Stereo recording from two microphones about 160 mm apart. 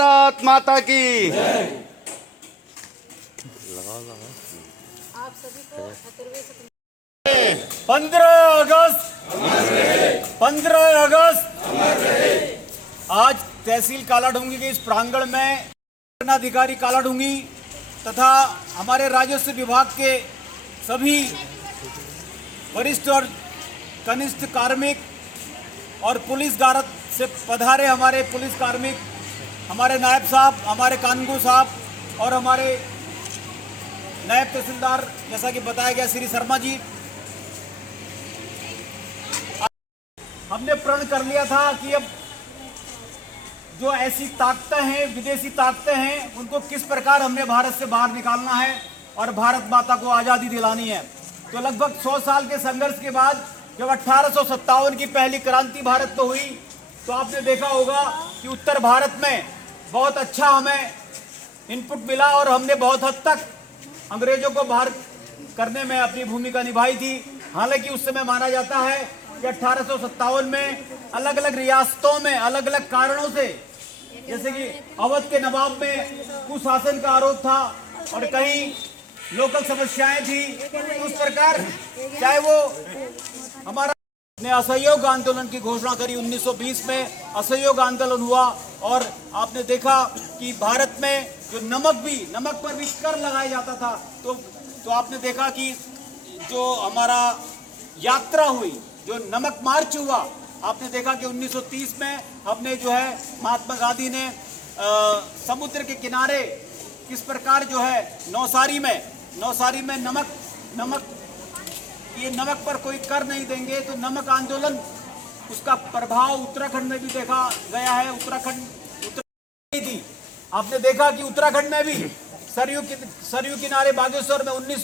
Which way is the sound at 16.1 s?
5° right (ahead or behind).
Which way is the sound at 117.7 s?
Centre (ahead or behind).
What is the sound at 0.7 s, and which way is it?
A man's voice, 20° right (ahead or behind).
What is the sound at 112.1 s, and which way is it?
A man's voice, 5° right (ahead or behind).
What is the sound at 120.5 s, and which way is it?
A man's voice, 10° left (ahead or behind).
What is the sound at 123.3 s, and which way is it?
A man's voice, 10° left (ahead or behind).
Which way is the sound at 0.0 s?
35° right (ahead or behind).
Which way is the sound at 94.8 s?
5° right (ahead or behind).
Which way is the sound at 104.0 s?
5° right (ahead or behind).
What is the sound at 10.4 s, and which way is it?
A man's voice, 5° left (ahead or behind).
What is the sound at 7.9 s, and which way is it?
A man's voice, 5° left (ahead or behind).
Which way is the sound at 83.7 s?
10° right (ahead or behind).